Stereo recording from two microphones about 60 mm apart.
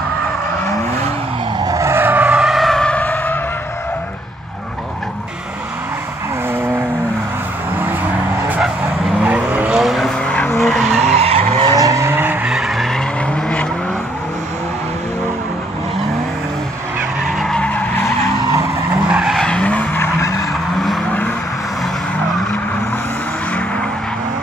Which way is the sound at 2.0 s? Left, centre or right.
Right.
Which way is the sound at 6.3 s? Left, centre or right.
Right.